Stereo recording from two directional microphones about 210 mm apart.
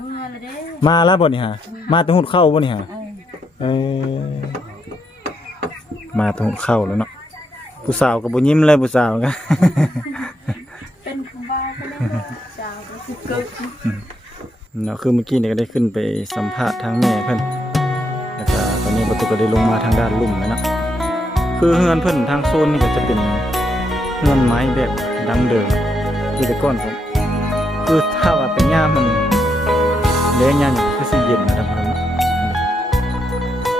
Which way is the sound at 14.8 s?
Centre (ahead or behind).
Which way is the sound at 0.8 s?
20° left (ahead or behind).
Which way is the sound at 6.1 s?
5° left (ahead or behind).